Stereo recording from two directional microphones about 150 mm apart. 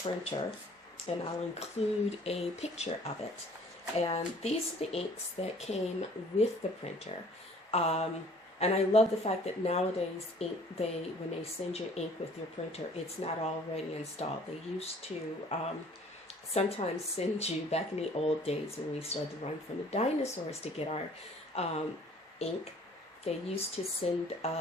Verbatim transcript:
printer, and I'll include a picture of it. And these are the inks that came with the printer. Um, and I love the fact that nowadays ink, they when they send you ink with your printer, it's not already installed. They used to um, sometimes send you, back in the old days when we started to run from the dinosaurs to get our um, ink, they used to send uh,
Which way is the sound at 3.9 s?
45° left (ahead or behind).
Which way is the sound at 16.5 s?
40° left (ahead or behind).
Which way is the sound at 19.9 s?
45° left (ahead or behind).